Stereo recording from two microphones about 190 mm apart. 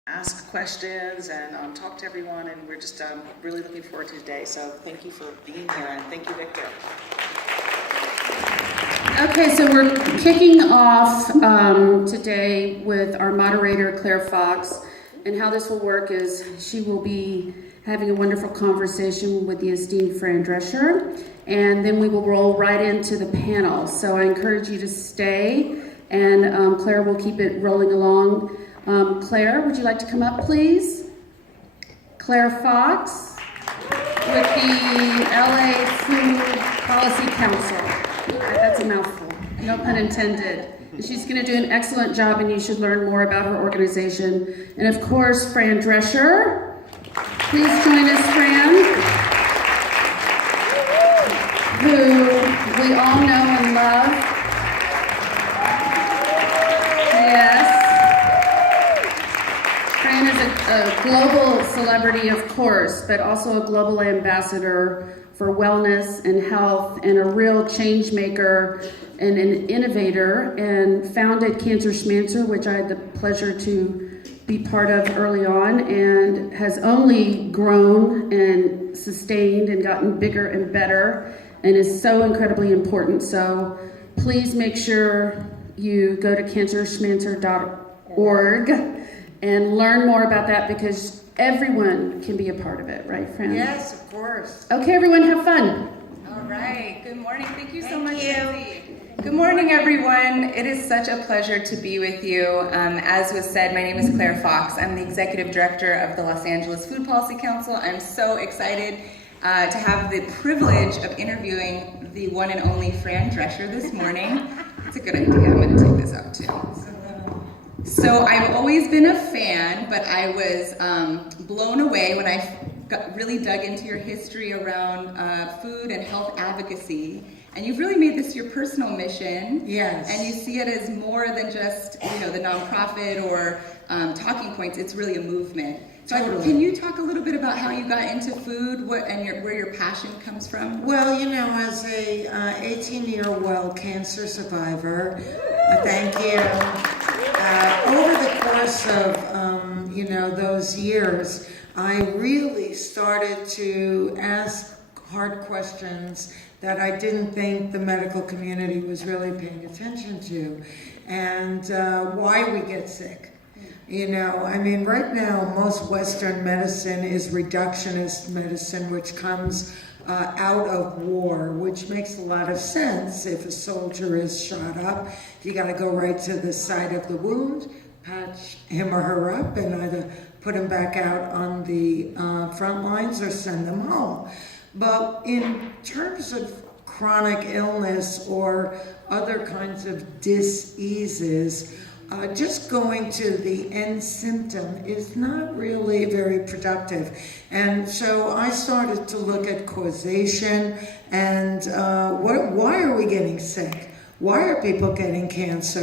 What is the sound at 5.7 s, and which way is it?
Speech, 25° left (ahead or behind).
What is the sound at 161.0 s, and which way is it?
Speech, 55° right (ahead or behind).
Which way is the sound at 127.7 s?
55° right (ahead or behind).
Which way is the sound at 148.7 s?
55° right (ahead or behind).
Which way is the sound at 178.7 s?
55° right (ahead or behind).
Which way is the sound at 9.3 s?
55° right (ahead or behind).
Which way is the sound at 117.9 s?
55° right (ahead or behind).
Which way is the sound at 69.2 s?
55° right (ahead or behind).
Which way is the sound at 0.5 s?
60° right (ahead or behind).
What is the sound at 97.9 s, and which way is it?
A woman's voice, 55° right (ahead or behind).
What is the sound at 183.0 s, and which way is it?
A woman's voice, 55° right (ahead or behind).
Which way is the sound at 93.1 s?
55° right (ahead or behind).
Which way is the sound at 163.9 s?
55° right (ahead or behind).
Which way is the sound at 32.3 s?
55° right (ahead or behind).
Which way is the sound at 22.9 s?
55° right (ahead or behind).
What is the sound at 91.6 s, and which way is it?
A man's voice, 50° right (ahead or behind).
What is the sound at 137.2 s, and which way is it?
A woman's voice, 55° right (ahead or behind).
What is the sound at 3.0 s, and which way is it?
A woman's voice, 55° right (ahead or behind).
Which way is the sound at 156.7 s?
55° right (ahead or behind).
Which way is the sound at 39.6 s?
55° right (ahead or behind).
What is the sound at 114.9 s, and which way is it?
A woman's voice, 55° right (ahead or behind).